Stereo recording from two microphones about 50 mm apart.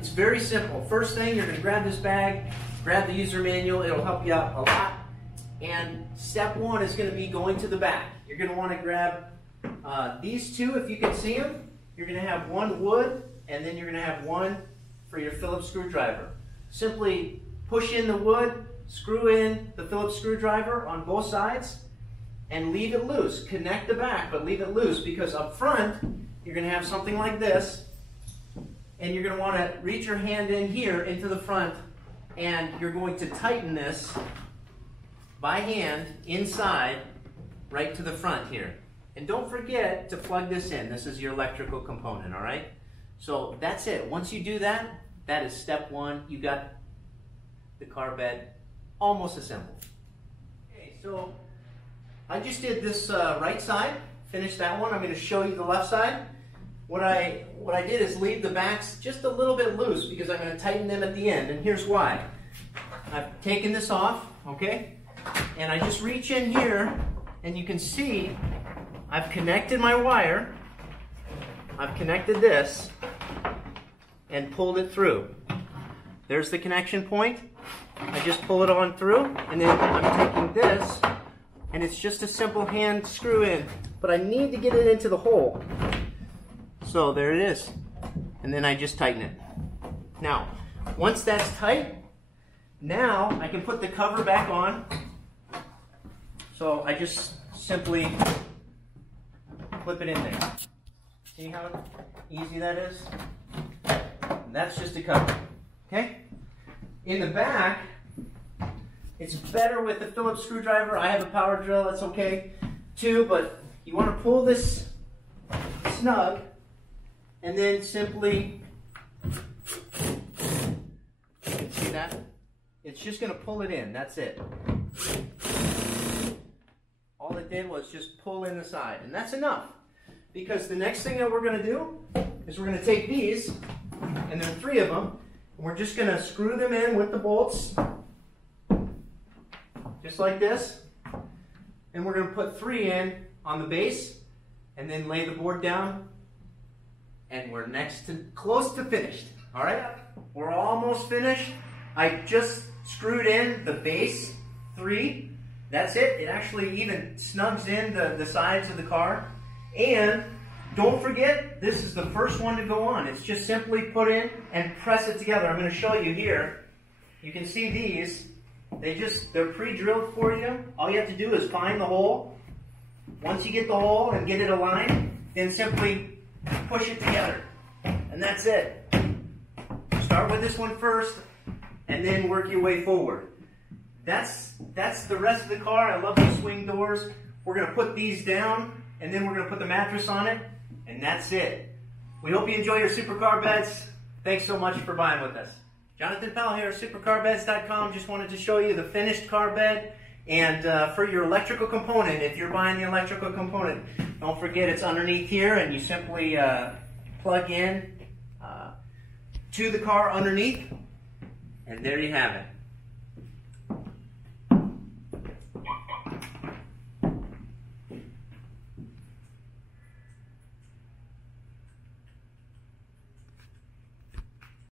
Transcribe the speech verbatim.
It's very simple. First thing, you're going to grab this bag, grab the user manual. It'll help you out a lot. And step one is going to be going to the back. You're going to want to grab uh, these two, if you can see them. You're going to have one wood, and then you're going to have one for your Phillips screwdriver. Simply push in the wood, screw in the Phillips screwdriver on both sides, and leave it loose. Connect the back, but leave it loose, because up front, you're going to have something like this, and you're going to want to reach your hand in here into the front, and you're going to tighten this by hand inside right to the front here. And don't forget to plug this in. This is your electrical component, all right? So that's it. Once you do that, that is step one. You got the car bed almost assembled. Okay, so I just did this uh, right side, finished that one. I'm going to show you the left side. What I, what I did is leave the backs just a little bit loose because I'm going to tighten them at the end, and here's why. I've taken this off, okay? And I just reach in here, and you can see I've connected my wire, I've connected this, and pulled it through. There's the connection point. I just pull it on through, and then I'm taking this, and it's just a simple hand screw in, but I need to get it into the hole. So there it is, and then I just tighten it. Now, once that's tight, now I can put the cover back on. So I just simply flip it in there. See how easy that is? And that's just a cover, okay? In the back, it's better with the Phillips screwdriver. I have a power drill, that's okay too, but you want to pull this snug and then simply, you can see that? It's just going to pull it in, that's it. All it did was just pull in the side, and that's enough. Because the next thing that we're going to do is we're going to take these, and there are three of them, and we're just going to screw them in with the bolts, just like this. And we're going to put three in on the base, and then lay the board down, and we're next to, close to finished. All right, we're almost finished. I just screwed in the base three. That's it. It actually even snugs in the, the sides of the car. And don't forget, this is the first one to go on. It's just simply put in and press it together. I'm going to show you here. You can see these. They just, they're pre-drilled for you. All you have to do is find the hole. Once you get the hole and get it aligned, then simply push it together. And that's it. Start with this one first, and then work your way forward. That's, that's the rest of the car. I love the swing doors. We're going to put these down, and then we're going to put the mattress on it, and that's it. We hope you enjoy your supercar beds. Thanks so much for buying with us. Jonathan Powell here, supercar beds dot com. Just wanted to show you the finished car bed. And uh, for your electrical component, if you're buying the electrical component, don't forget it's underneath here, and you simply uh, plug in uh, to the car underneath, and there you have it.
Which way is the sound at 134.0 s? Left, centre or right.
Right.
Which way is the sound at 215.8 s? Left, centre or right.
Right.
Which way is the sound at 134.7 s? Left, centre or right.
Centre.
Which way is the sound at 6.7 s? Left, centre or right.
Right.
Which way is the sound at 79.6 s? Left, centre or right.
Centre.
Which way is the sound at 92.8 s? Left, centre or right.
Right.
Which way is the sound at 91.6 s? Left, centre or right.
Right.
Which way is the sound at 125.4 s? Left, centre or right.
Right.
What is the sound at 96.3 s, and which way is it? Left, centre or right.
A man's voice, right.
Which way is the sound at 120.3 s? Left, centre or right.
Right.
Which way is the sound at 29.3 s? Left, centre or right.
Right.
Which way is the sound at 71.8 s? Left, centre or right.
Centre.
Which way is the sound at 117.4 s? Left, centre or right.
Right.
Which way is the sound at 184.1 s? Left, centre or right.
Right.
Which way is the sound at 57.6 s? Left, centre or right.
Right.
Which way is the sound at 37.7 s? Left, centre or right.
Right.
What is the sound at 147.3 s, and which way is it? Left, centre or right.
Speech, centre.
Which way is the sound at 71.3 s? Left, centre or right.
Right.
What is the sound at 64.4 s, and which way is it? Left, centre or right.
Speech, right.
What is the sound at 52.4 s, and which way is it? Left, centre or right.
Speech, right.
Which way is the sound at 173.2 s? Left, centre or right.
Right.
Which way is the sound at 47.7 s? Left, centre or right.
Right.